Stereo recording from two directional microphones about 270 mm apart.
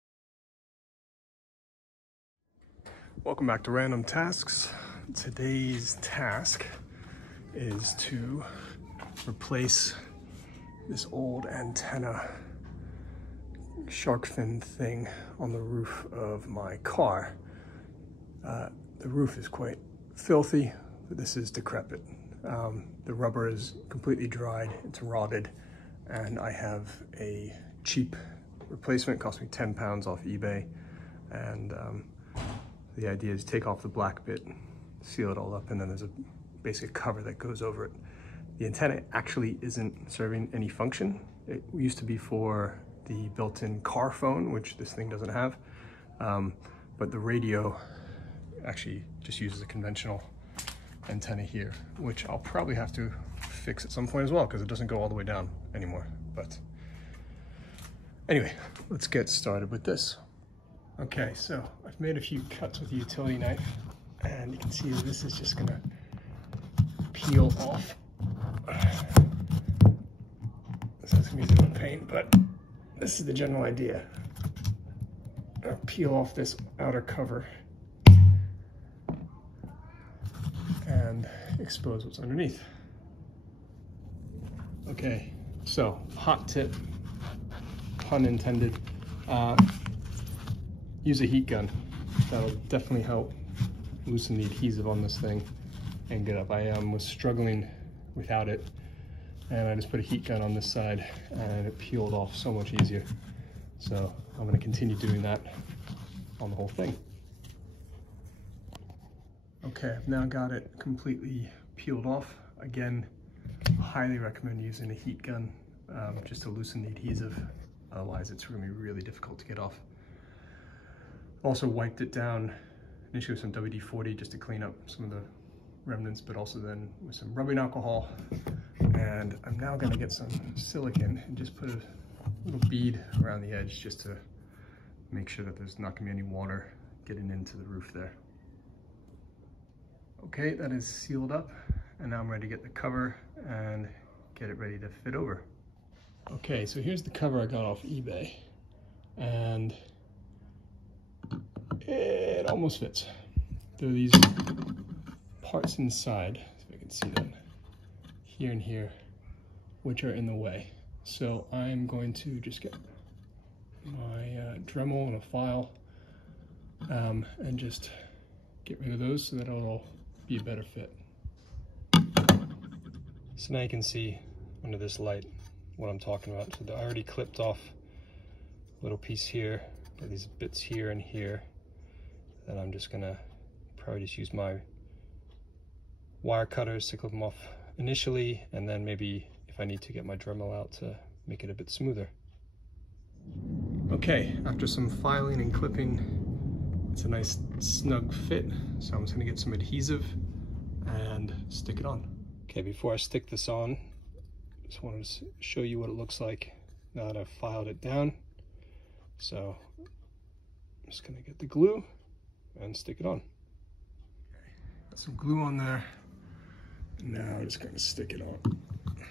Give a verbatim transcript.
Welcome back to Random Tasks. Today's task is to replace this old antenna shark fin thing on the roof of my car. Uh, the roof is quite filthy, but this is decrepit. Um, the rubber is completely dried, it's rotted, and I have a cheap replacement. It cost me ten pounds off eBay, and um, the idea is take off the black bit, seal it all up, and then there's a basic cover that goes over it. The antenna actually isn't serving any function. It used to be for the built-in car phone, which this thing doesn't have, um, but the radio actually just uses a conventional antenna here, which I'll probably have to fix at some point as well because it doesn't go all the way down anymore. But anyway, let's get started with this. Okay, so I've made a few cuts with a utility knife, and you can see this is just gonna peel off. This is gonna be a little pain, but this is the general idea. I'll peel off this outer cover and expose what's underneath. Okay, so hot tip, pun intended. Uh, use a heat gun. That'll definitely help loosen the adhesive on this thing and get up. I um, was struggling without it, and I just put a heat gun on this side and it peeled off so much easier. So I'm going to continue doing that on the whole thing. Okay, I've now got it completely peeled off. Again, highly recommend using a heat gun um, just to loosen the adhesive. Otherwise it's going to be really difficult to get off. Also wiped it down initially with some W D forty just to clean up some of the remnants, but also then with some rubbing alcohol. And I'm now going to get some silicone and just put a little bead around the edge just to make sure that there's not going to be any water getting into the roof there. Okay, that is sealed up, and now I'm ready to get the cover and get it ready to fit over. Okay, so here's the cover I got off eBay, and it almost fits. There are these parts inside, so I can see them here and here, which are in the way. So I'm going to just get my uh, Dremel and a file um, and just get rid of those so that it'll be a better fit. So now you can see under this light what I'm talking about. So I already clipped off a little piece here, got these bits here and here, and I'm just gonna probably just use my wire cutters to clip them off initially, and then maybe if I need to get my Dremel out to make it a bit smoother. Okay, after some filing and clipping, it's a nice snug fit, so I'm just gonna get some adhesive and stick it on. Okay, before I stick this on, just wanted to show you what it looks like now that I've filed it down. So I'm just gonna get the glue and stick it on. Okay, got some glue on there. Now I'm just gonna stick it on.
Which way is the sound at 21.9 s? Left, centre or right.
Centre.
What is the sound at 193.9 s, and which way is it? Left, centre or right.
Speech, centre.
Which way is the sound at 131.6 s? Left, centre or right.
Centre.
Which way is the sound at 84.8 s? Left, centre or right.
Centre.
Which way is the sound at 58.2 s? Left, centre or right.
Centre.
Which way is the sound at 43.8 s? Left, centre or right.
Centre.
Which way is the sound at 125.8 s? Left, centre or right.
Centre.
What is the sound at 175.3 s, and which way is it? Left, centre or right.
Speech, centre.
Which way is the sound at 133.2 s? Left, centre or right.
Centre.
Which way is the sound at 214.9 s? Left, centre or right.
Centre.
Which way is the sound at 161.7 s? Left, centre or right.
Centre.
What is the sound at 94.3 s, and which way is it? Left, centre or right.
Speech, centre.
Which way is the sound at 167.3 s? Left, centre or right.
Centre.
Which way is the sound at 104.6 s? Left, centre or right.
Centre.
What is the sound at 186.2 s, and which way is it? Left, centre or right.
Speech, centre.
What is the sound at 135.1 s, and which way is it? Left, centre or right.
Speech, centre.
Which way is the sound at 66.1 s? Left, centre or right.
Centre.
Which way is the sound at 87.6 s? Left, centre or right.
Centre.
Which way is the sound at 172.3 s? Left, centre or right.
Centre.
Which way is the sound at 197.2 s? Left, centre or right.
Centre.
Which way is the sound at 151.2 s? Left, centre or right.
Centre.